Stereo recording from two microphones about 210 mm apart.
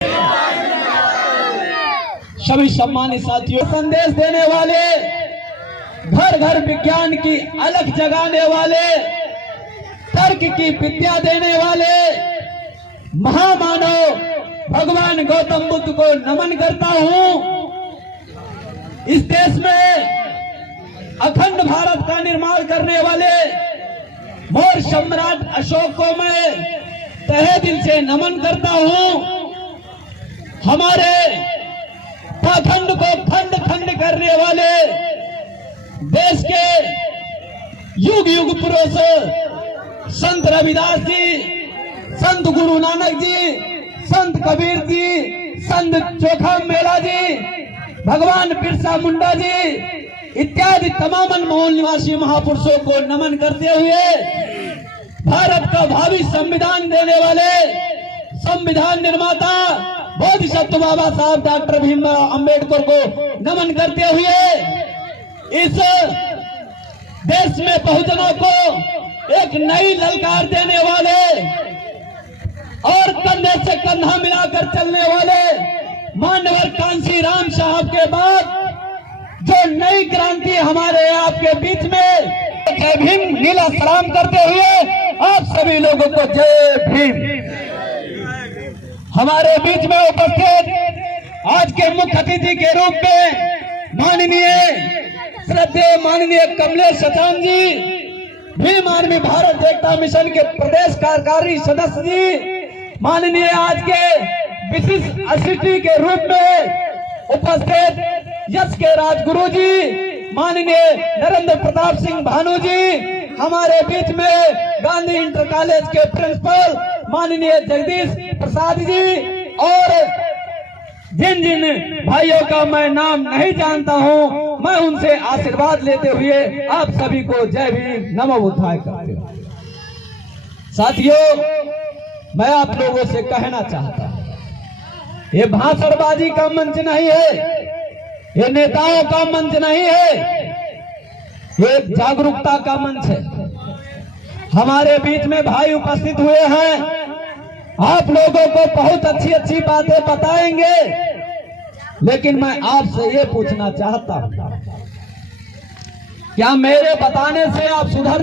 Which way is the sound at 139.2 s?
20° left (ahead or behind).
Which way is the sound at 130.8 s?
15° left (ahead or behind).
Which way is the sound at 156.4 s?
5° left (ahead or behind).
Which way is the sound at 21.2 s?
25° left (ahead or behind).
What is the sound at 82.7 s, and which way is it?
A man's voice, 35° left (ahead or behind).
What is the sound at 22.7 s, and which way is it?
A man's voice, 25° left (ahead or behind).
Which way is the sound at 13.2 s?
25° left (ahead or behind).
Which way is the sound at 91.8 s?
55° left (ahead or behind).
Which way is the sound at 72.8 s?
25° left (ahead or behind).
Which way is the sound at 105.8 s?
15° right (ahead or behind).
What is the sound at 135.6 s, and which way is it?
A man's voice, 20° left (ahead or behind).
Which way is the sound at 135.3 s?
15° left (ahead or behind).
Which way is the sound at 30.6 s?
25° left (ahead or behind).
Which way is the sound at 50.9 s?
15° left (ahead or behind).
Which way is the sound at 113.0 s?
5° left (ahead or behind).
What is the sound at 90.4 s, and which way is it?
Music, 35° left (ahead or behind).